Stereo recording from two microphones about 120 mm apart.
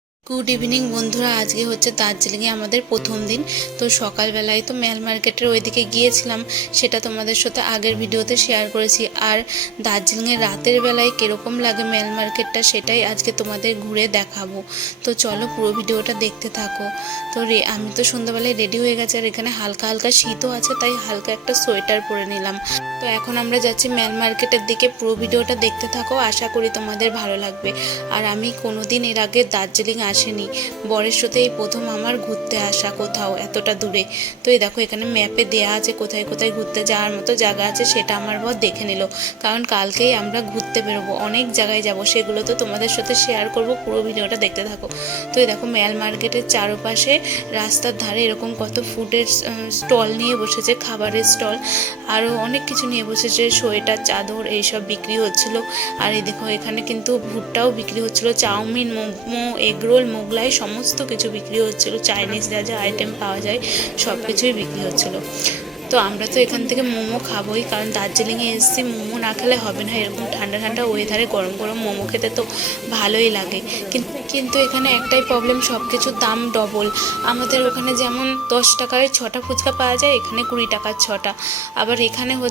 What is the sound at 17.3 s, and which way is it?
A woman's voice, 25° right (ahead or behind).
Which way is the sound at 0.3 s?
30° right (ahead or behind).